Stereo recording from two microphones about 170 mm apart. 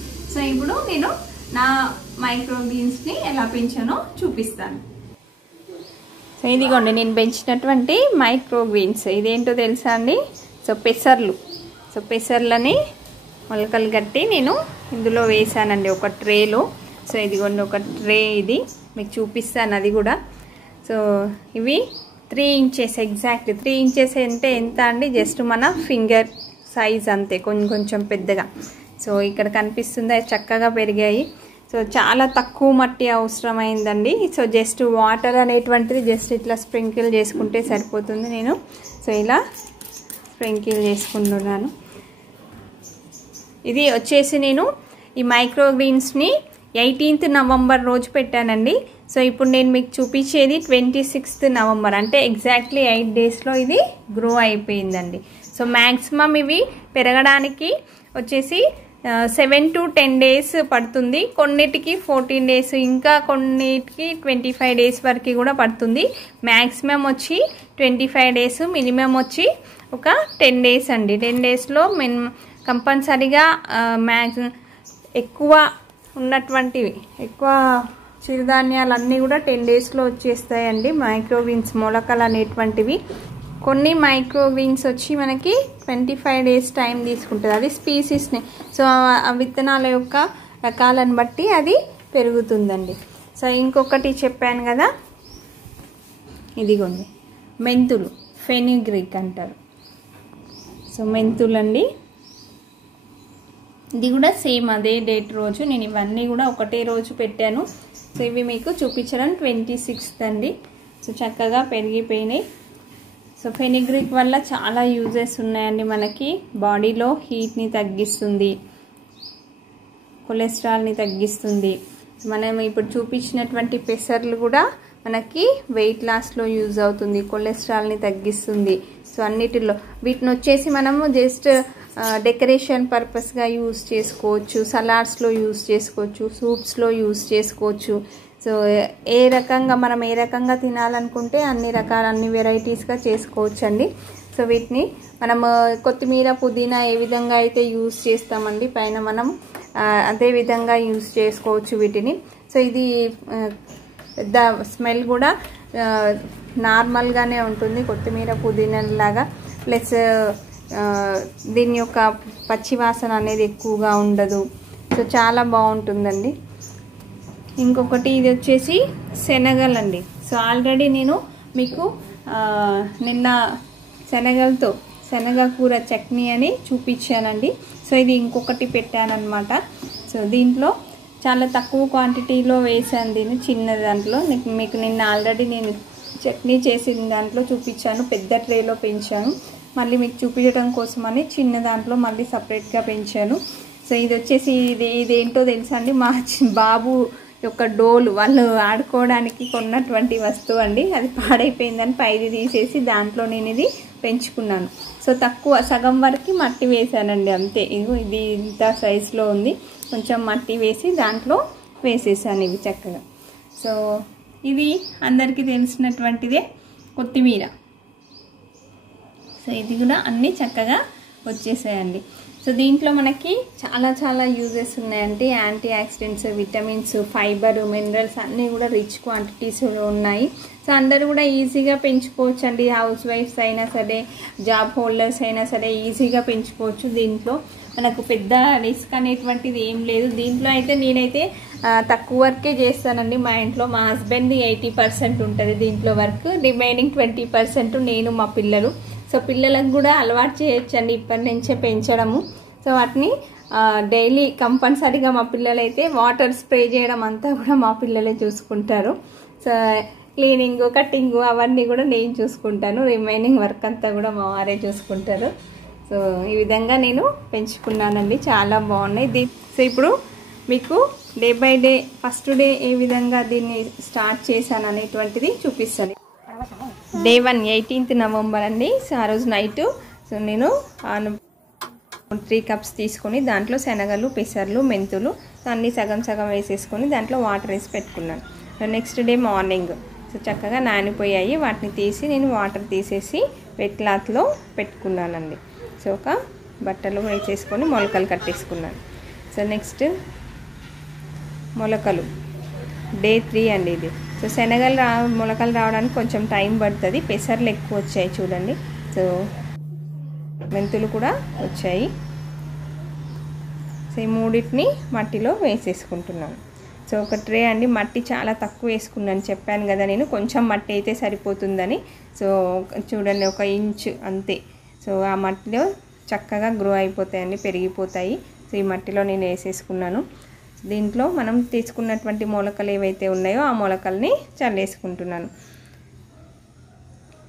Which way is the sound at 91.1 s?
15° right (ahead or behind).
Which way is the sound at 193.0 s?
15° right (ahead or behind).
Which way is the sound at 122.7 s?
10° right (ahead or behind).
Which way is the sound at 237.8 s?
30° right (ahead or behind).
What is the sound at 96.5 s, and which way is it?
A woman's voice, 10° right (ahead or behind).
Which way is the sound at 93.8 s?
5° right (ahead or behind).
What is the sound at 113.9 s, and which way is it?
A woman's voice, 15° right (ahead or behind).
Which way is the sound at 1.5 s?
Centre (ahead or behind).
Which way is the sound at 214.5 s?
40° right (ahead or behind).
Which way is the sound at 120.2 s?
10° right (ahead or behind).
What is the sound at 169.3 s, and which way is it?
A woman's voice, 30° right (ahead or behind).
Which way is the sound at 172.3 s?
20° right (ahead or behind).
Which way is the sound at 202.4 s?
15° right (ahead or behind).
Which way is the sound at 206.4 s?
25° left (ahead or behind).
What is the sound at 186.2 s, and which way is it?
A woman's voice, 30° right (ahead or behind).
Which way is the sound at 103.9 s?
25° right (ahead or behind).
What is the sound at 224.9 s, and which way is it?
A woman's voice, 30° right (ahead or behind).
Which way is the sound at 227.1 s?
35° right (ahead or behind).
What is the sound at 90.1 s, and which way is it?
A woman's voice, 25° right (ahead or behind).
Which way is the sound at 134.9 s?
5° right (ahead or behind).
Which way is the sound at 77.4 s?
15° right (ahead or behind).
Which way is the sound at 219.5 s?
40° right (ahead or behind).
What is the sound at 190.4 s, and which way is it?
A woman's voice, 20° left (ahead or behind).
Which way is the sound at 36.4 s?
Centre (ahead or behind).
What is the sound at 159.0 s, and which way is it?
A woman's voice, 15° right (ahead or behind).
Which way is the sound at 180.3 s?
15° right (ahead or behind).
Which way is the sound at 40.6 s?
Centre (ahead or behind).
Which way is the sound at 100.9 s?
15° right (ahead or behind).